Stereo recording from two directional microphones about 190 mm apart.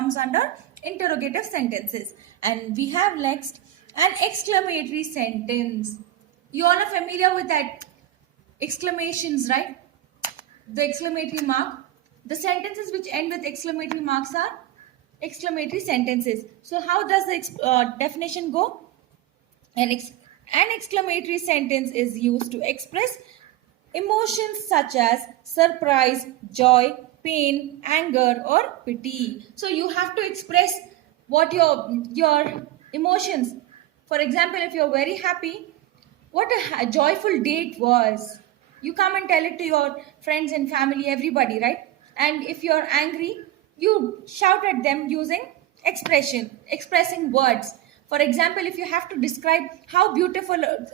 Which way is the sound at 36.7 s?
55° right (ahead or behind).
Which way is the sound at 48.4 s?
55° right (ahead or behind).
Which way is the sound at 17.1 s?
40° left (ahead or behind).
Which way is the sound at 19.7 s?
30° left (ahead or behind).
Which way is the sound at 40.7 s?
55° right (ahead or behind).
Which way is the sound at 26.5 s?
30° left (ahead or behind).